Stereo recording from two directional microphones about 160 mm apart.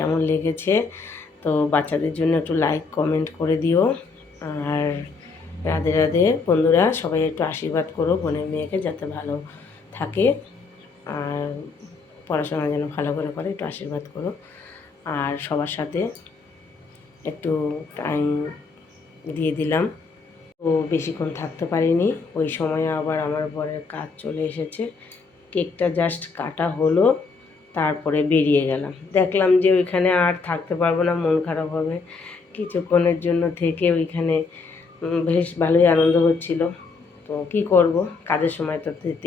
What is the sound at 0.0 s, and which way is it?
Speech, 15° left (ahead or behind).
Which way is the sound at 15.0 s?
15° left (ahead or behind).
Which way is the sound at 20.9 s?
15° left (ahead or behind).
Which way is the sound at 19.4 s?
10° left (ahead or behind).